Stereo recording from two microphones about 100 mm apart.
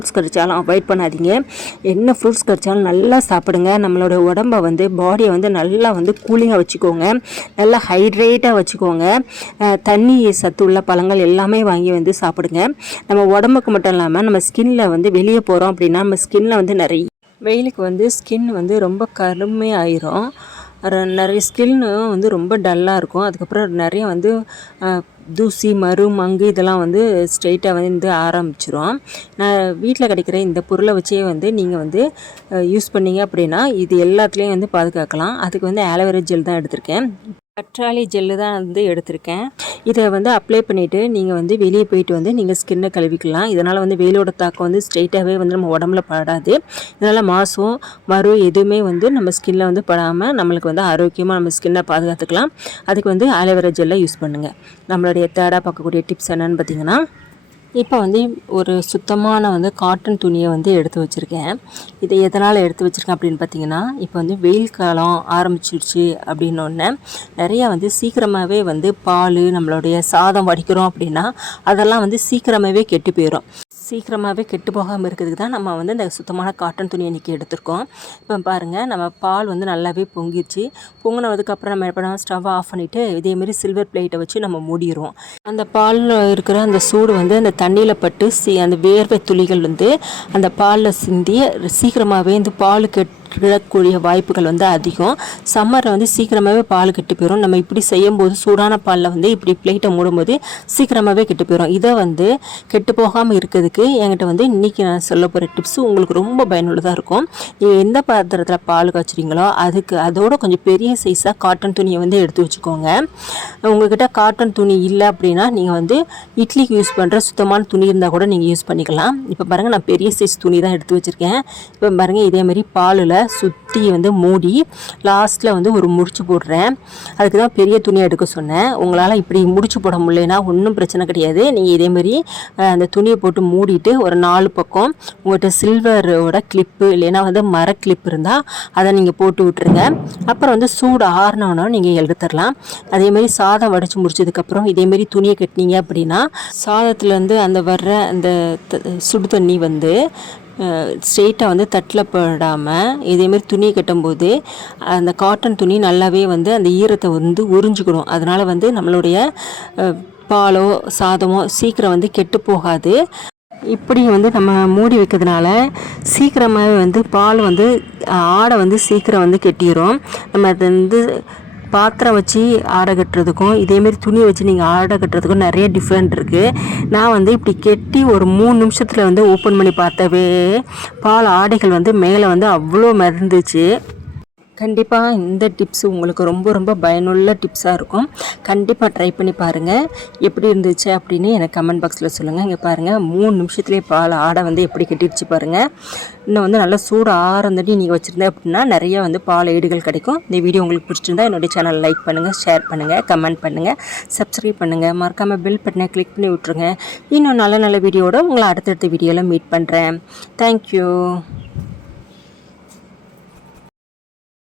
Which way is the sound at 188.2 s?
50° left (ahead or behind).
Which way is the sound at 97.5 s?
40° left (ahead or behind).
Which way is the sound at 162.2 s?
45° left (ahead or behind).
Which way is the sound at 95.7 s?
35° left (ahead or behind).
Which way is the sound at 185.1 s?
45° left (ahead or behind).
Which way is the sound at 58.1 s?
35° left (ahead or behind).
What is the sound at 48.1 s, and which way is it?
Speech, 40° left (ahead or behind).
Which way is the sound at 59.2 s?
20° left (ahead or behind).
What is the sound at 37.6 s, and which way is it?
Speech, 55° left (ahead or behind).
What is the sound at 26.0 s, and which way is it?
Speech, 20° left (ahead or behind).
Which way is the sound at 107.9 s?
30° left (ahead or behind).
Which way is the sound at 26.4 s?
40° left (ahead or behind).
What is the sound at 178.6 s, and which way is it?
A woman's voice, 20° left (ahead or behind).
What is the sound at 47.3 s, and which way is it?
Speech, 35° left (ahead or behind).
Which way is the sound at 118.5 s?
30° left (ahead or behind).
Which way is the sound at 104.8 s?
35° left (ahead or behind).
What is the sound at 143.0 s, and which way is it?
Speech, 30° left (ahead or behind).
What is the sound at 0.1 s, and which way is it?
Speech, 25° left (ahead or behind).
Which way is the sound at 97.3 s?
20° left (ahead or behind).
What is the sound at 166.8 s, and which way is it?
A woman's voice, 30° left (ahead or behind).